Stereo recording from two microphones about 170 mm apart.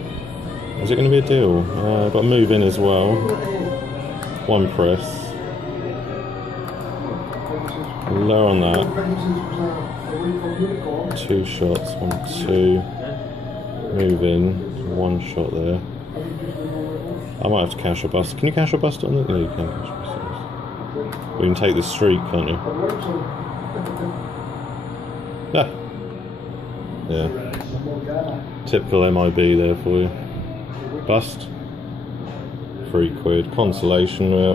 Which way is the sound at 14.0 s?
35° right (ahead or behind).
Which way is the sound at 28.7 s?
35° right (ahead or behind).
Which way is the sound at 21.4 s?
40° right (ahead or behind).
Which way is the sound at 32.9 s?
35° right (ahead or behind).